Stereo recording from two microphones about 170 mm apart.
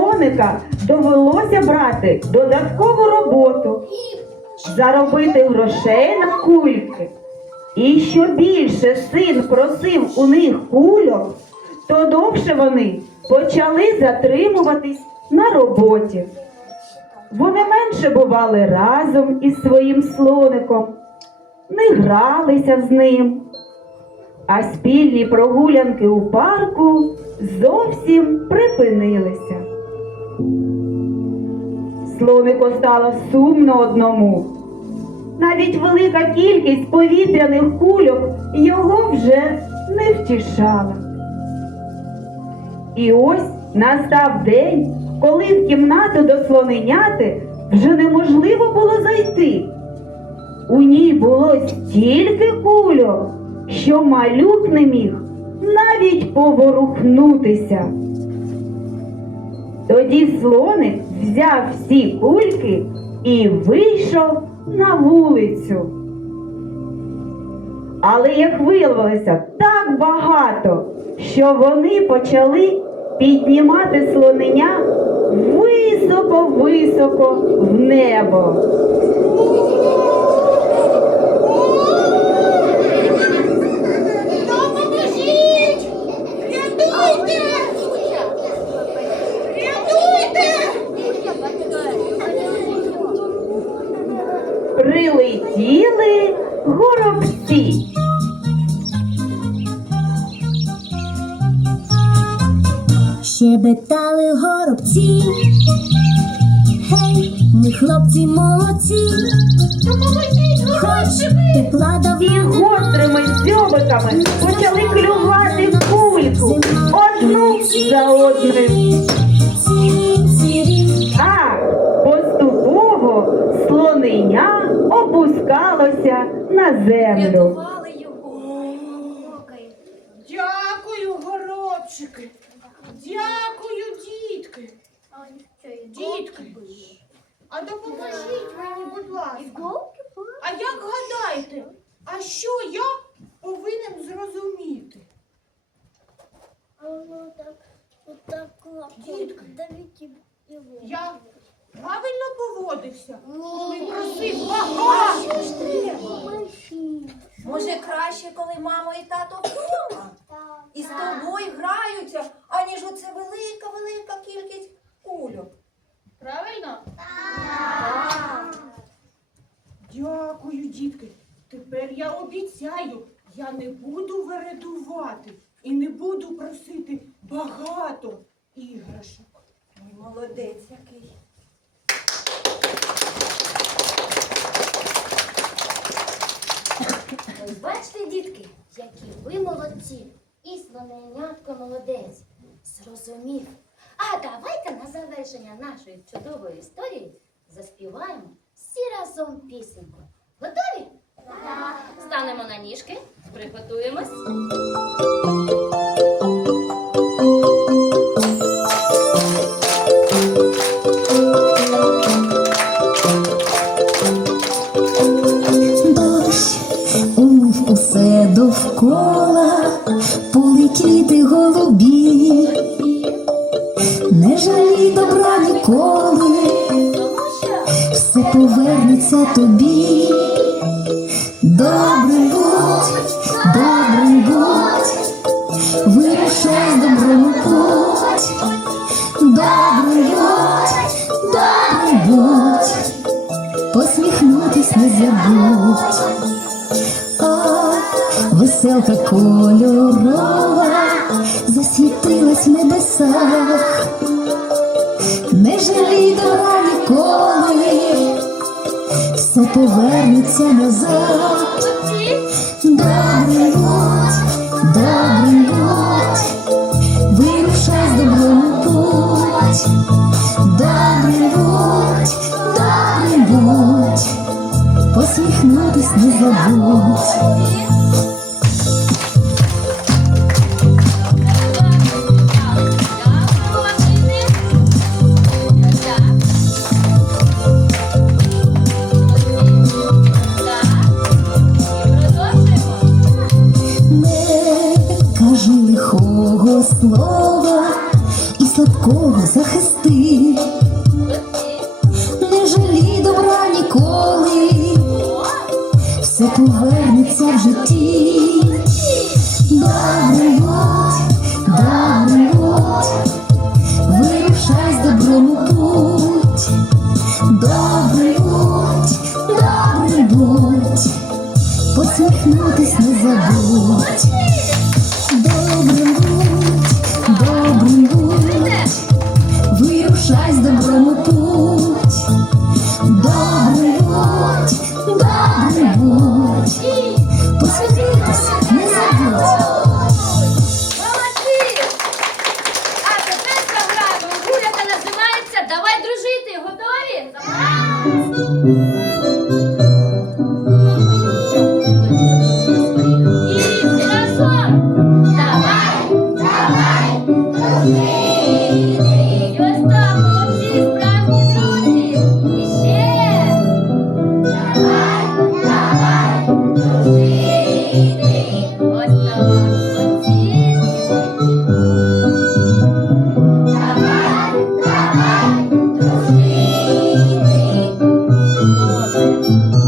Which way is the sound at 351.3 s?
5° left (ahead or behind).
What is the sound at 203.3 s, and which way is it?
Music, 5° left (ahead or behind).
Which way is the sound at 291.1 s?
5° left (ahead or behind).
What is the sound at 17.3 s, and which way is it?
Speech, 40° right (ahead or behind).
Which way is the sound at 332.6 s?
5° left (ahead or behind).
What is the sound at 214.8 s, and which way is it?
Music, 5° left (ahead or behind).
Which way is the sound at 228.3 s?
5° left (ahead or behind).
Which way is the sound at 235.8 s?
5° left (ahead or behind).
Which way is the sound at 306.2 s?
5° left (ahead or behind).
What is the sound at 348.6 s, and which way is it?
Harmonica, 5° left (ahead or behind).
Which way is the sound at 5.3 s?
40° right (ahead or behind).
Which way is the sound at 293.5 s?
5° left (ahead or behind).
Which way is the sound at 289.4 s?
5° left (ahead or behind).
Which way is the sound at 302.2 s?
5° left (ahead or behind).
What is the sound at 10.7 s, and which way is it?
A woman's voice, 35° right (ahead or behind).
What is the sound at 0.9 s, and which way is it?
Speech, 40° right (ahead or behind).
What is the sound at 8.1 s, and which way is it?
Speech, 40° right (ahead or behind).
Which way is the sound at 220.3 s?
5° left (ahead or behind).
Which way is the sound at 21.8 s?
35° right (ahead or behind).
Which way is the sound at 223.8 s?
5° left (ahead or behind).